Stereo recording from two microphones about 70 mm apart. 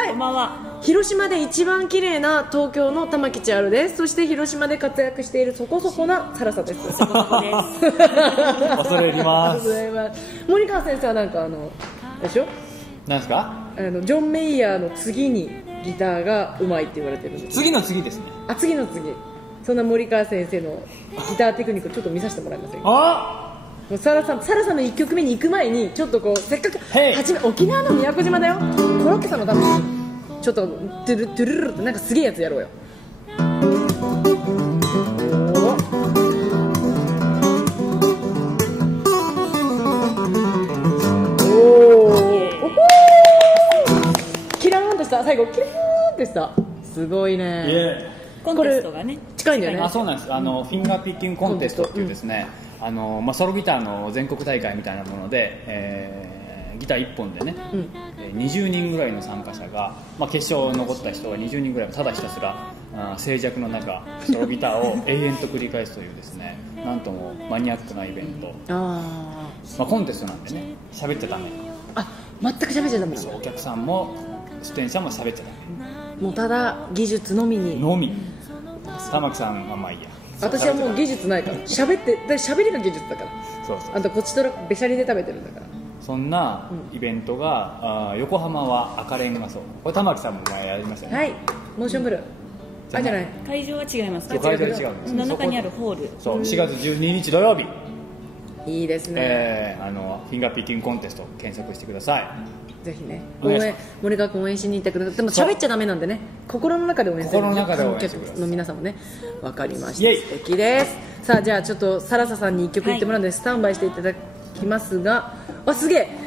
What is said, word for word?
こんばんは。広島で一番綺麗な東京の玉木千春です。そして広島で活躍しているそこそこなサラサです。そこそこです。恐れ入ります。森川先生はなんかあのでしょ？なんですか？あのジョン・メイヤーの次にギターがうまいって言われてるんです。次の次ですね。あ、次の次。そんな森川先生のギターテクニックをちょっと見させてもらいませんか？あもうサラさん、サラさんのいっきょくめに行く前にちょっとこうせっかく初め沖縄の宮古島だよ。コロッケさんのためにちょっとトゥルトゥルルルってなんかすげえやつやろうよ。おおキラーンとした最後キラーンってしたすごいね。コンテストがね近いんだよね。あ、そうなんです。あの、うん、フィンガーピッキングコンテストっていうですね、うん、あのまあ、ソロギターの全国大会みたいなもので、えー、ギターいっぽんでね、うん、にじゅうにんぐらいの参加者が、まあ、決勝残った人がにじゅうにんぐらいただひたすらあ静寂の中ソロギターを永遠と繰り返すというですねなんともマニアックなイベント。あ、まあ、コンテストなんでね喋っちゃダメ。あ、全く喋っちゃダメなの。お客さんも出演者も喋っちゃダメ。もうただ技術のみにのみ。玉木さんはまあいいや。私はもう技術ないから喋って喋りが技術だから。そうそうそう。あとこっちとらべしゃりで食べてるんだから。そんなイベントが、うん、あ横浜は赤レンガ倉。これ玉木さんも前やりましたね。はい。モーションブルー。あ、じゃない。会場は違いますか？会場は違うんです。中にあるホール。そう。しがつじゅうににち土曜日。いいですね。えー、あのフィンガーピッキングコンテスト検索してください。ぜひね、応援森川君応援しに行ってください。でも喋っちゃダメなんでね、心の中で応援する。心の中で応援してください。の皆さんもね、わかりました。素敵です。さあ、じゃあちょっとサラサさんにいっきょく言ってもらうので、はい、スタンバイしていただきますが、あ、すげえ。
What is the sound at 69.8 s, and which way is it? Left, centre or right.
Speech, left.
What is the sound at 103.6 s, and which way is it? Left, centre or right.
Speech, centre.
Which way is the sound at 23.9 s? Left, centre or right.
Centre.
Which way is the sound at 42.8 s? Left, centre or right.
Centre.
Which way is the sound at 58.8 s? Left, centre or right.
Left.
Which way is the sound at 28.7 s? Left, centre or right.
Left.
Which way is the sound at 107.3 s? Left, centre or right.
Left.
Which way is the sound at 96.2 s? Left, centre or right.
Left.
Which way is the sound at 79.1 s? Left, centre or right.
Left.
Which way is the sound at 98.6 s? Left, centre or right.
Centre.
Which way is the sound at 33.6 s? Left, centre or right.
Left.